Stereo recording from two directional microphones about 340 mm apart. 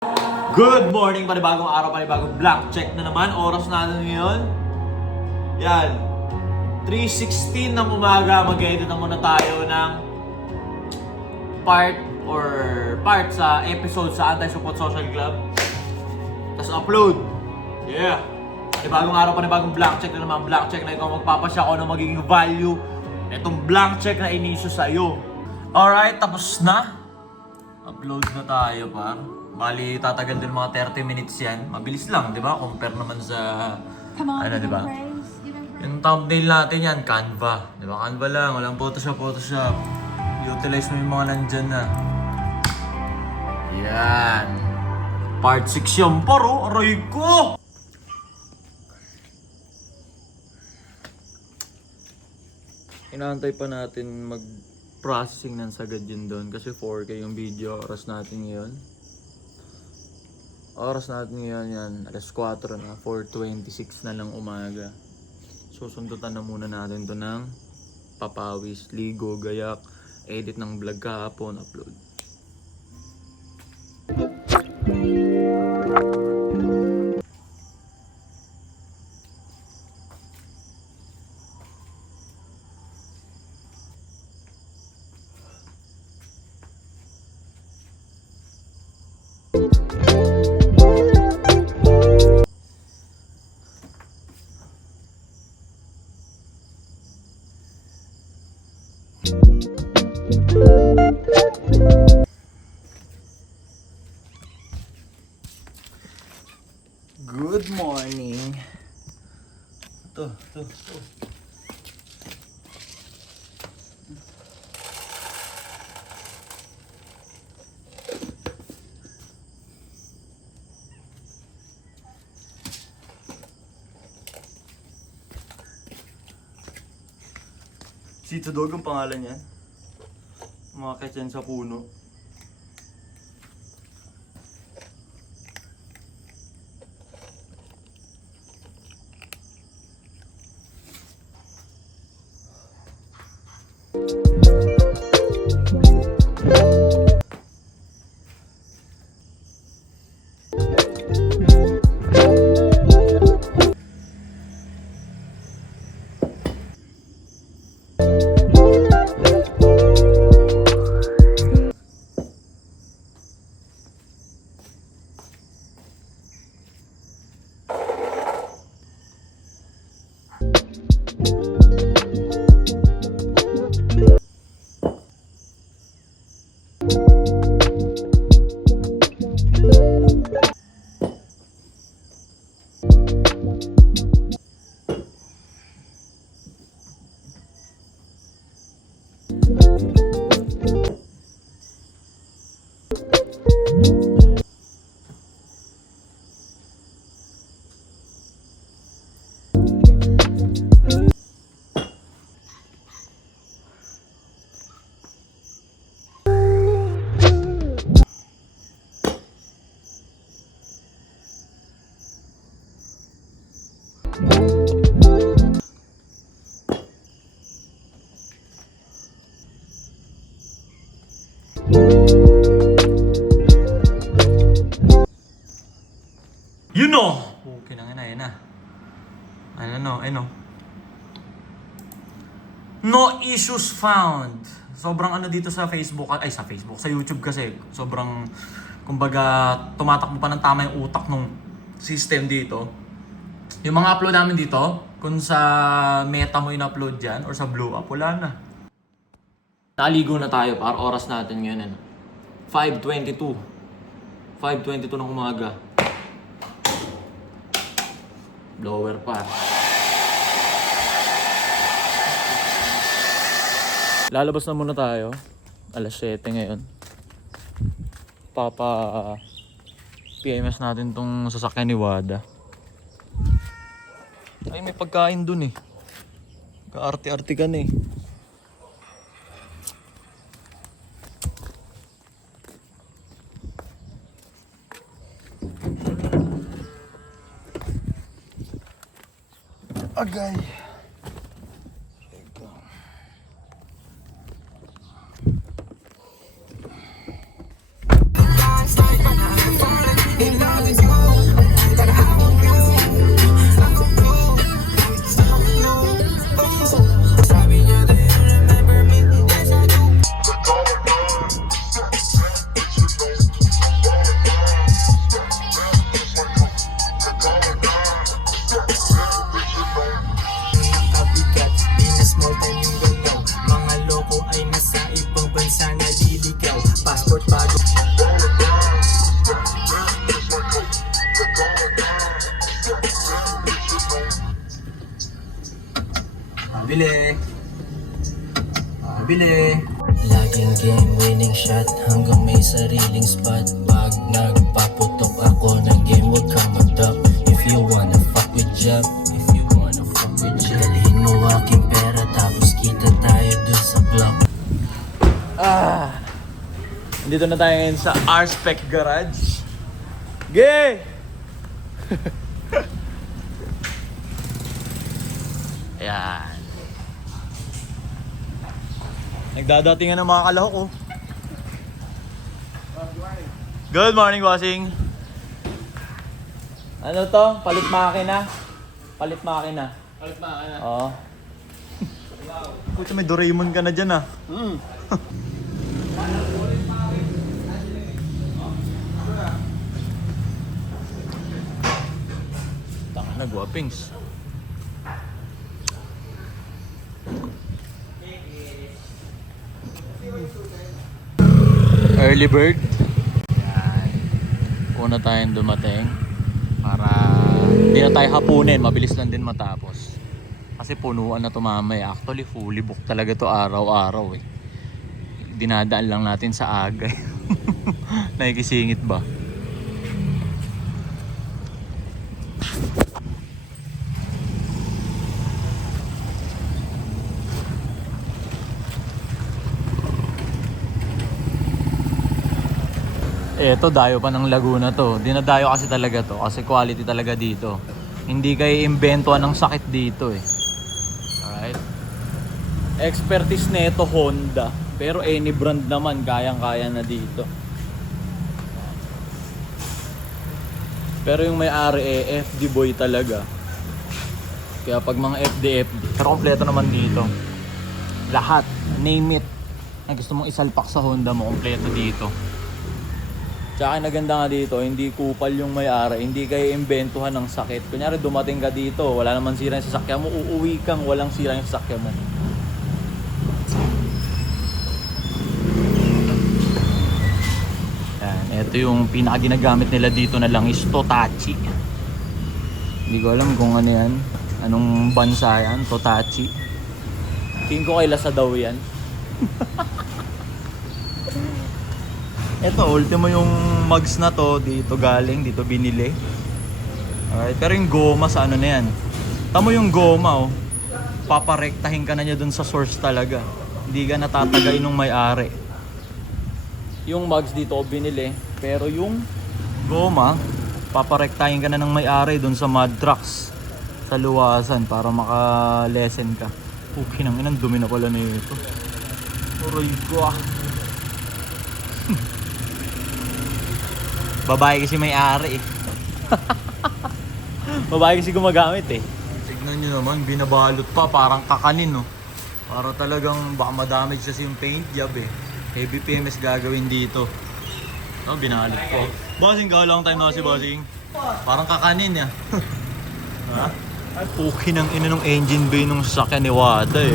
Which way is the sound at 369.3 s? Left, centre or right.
Centre.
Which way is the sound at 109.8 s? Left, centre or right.
Centre.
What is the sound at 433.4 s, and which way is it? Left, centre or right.
Speech, centre.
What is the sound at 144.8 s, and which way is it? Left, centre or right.
Music, centre.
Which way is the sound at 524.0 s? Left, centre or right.
Centre.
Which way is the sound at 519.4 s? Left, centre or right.
Centre.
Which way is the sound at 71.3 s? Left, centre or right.
Centre.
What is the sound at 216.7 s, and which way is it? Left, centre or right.
Cricket, centre.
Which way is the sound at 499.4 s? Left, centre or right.
Centre.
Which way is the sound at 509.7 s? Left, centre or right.
Centre.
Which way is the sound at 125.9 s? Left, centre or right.
Right.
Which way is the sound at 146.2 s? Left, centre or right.
Centre.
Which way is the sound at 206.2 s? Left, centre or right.
Centre.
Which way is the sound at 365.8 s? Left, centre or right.
Centre.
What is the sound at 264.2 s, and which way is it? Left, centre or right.
Speech, centre.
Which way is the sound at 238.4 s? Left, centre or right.
Centre.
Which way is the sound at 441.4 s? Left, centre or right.
Centre.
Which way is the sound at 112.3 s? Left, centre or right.
Centre.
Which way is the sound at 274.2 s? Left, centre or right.
Centre.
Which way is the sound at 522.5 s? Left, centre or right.
Centre.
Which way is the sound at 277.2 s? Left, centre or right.
Right.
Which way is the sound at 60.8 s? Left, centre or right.
Centre.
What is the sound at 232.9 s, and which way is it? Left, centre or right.
A man's voice, centre.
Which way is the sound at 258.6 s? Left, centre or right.
Centre.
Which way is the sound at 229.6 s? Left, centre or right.
Centre.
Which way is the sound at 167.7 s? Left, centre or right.
Centre.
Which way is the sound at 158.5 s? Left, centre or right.
Centre.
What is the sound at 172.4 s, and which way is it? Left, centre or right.
Music, centre.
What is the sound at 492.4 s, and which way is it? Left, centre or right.
Speech, centre.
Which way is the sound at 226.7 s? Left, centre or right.
Centre.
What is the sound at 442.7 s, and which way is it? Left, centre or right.
Speech, centre.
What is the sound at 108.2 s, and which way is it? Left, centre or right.
Speech, centre.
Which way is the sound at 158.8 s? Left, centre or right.
Centre.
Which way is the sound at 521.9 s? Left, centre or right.
Centre.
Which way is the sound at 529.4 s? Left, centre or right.
Centre.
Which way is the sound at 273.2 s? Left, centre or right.
Centre.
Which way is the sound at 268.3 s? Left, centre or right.
Centre.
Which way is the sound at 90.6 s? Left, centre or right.
Centre.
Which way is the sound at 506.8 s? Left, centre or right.
Centre.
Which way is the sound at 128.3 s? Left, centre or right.
Centre.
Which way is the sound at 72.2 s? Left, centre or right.
Centre.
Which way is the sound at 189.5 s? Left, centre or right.
Centre.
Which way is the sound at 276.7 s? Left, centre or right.
Centre.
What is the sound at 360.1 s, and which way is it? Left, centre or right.
Speech, centre.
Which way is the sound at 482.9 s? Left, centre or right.
Centre.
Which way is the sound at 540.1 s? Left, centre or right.
Centre.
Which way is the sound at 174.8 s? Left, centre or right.
Centre.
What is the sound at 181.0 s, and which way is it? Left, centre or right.
Cricket, centre.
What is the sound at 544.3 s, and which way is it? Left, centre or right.
Speech, centre.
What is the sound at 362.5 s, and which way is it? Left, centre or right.
Speech, centre.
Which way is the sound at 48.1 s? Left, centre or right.
Right.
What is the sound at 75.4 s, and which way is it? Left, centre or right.
Music, centre.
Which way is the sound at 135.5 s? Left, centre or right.
Centre.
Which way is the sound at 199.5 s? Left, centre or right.
Centre.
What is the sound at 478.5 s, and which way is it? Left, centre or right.
Speech, centre.